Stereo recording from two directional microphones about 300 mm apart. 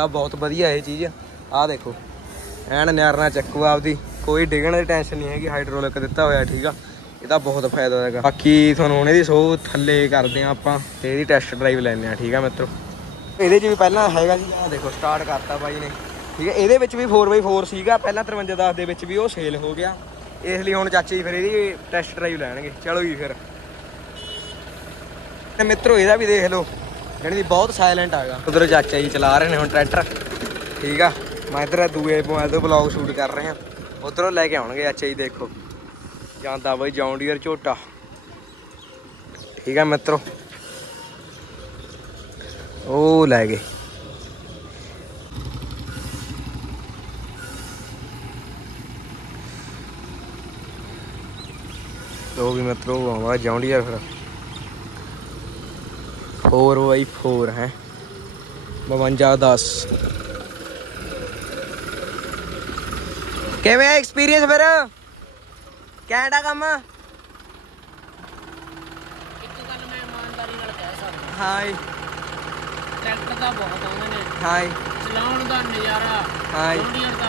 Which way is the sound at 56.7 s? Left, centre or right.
Centre.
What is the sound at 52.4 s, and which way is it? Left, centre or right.
Speech, centre.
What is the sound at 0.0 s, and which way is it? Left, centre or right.
Speech, centre.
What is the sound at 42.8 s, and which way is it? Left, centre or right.
Speech, centre.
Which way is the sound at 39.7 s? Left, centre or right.
Centre.